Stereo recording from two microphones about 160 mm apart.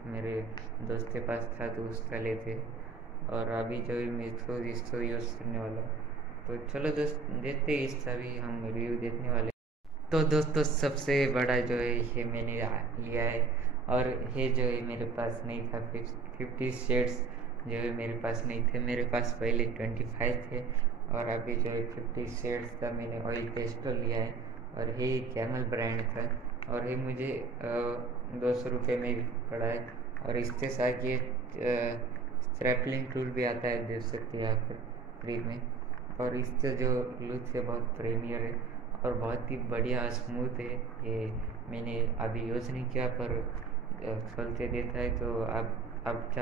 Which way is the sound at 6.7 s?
5° right (ahead or behind).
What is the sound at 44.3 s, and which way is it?
A man's voice, centre (ahead or behind).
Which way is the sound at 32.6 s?
20° right (ahead or behind).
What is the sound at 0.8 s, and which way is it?
A man's voice, 15° right (ahead or behind).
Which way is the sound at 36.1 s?
20° right (ahead or behind).